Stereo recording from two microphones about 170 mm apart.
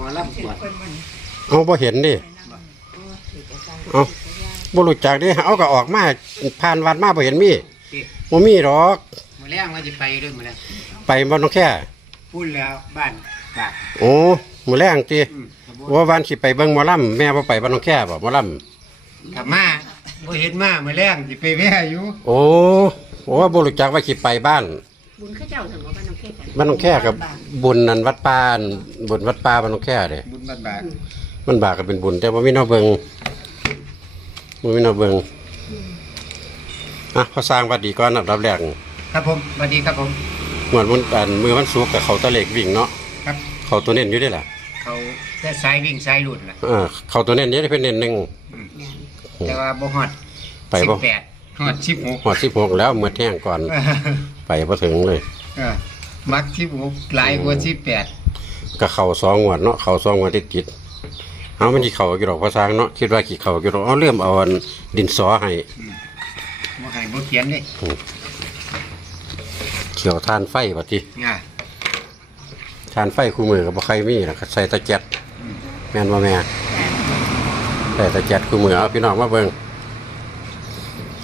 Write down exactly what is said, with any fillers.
เอาบ่เห็นดิเอาบ่รู้จักดิเอาก็ออกมาผ่านวัดมาบ่เห็นมีบ่มีหรอกมื้อแรงว่าสิไปเด้อมื้อแรงไปบ่ต้องแค่พูดแล้วบ้านบ้านโอ้มื้อแรงติว่าวันสิไปเบิ่งหมอลำแม่บ่ไปบ่ต้องแค่บ่หมอลำกลับมาบ่เห็นมามื้อแรงสิไปแว่อยู่โอ้โอ้บ่รู้จักว่าสิไปบ้านบุญเขาเจ้าถึงว่าบ้านน้องแค่บ้านน้องแค่กับบุญนั่นวัดป่าบุญวัดป่าบ้านน้องแค่เด้บุญบ้านบากมันบากก็เป็นบุญแต่ว่ามีน้าเบิงมันมีน้าเบิงอ่ะพอสร้างวัดดีก่อนอันดับแรกครับผมวัดดีครับผมเหมือนมันอันมือมันสุกกับเขาตะเล็กวิ่งเนาะครับเขาตัวเน้นอยู่ได้ล่ะเขาแต่สายวิ่งสายหลุดล่ะเออเขาตัวเน้นเยอะได้เป็นเน้นหนึ่งแต่ว่าบ่ฮอดไปบ่สิบแปดฮอดสิบหกฮอดสิบหกแล้วเมื่อแท่งก่อนไปบ่ถึงเลยเออมักสิบหกหลายกว่าสิบแปดก็เข่าสองงวดเนาะเข่าสองงวดติดติดเอามันกี่เข่ากี่ดอกภาษาเนาะคิดว่ากี่เข่ากี่ดอกเอาเริ่มเอาดินสอให้บ่ให้บ่เขียนเลยเขียวทานไฟบัดนี้ทานไฟคู่มือกับบ่ใครมีนะใส่ตะแจ็ดแม่นบ่แม่ใส่ตะแจ็ดคู่มือเอาพี่น้องมาเบิ่ง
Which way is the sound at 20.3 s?
15° left (ahead or behind).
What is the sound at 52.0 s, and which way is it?
A man's voice, centre (ahead or behind).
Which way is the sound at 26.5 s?
15° right (ahead or behind).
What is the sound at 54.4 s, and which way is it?
Speech, 15° right (ahead or behind).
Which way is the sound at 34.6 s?
10° right (ahead or behind).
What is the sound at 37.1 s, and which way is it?
Speech, 10° right (ahead or behind).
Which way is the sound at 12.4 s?
15° left (ahead or behind).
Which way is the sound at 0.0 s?
5° right (ahead or behind).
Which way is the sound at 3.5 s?
Centre (ahead or behind).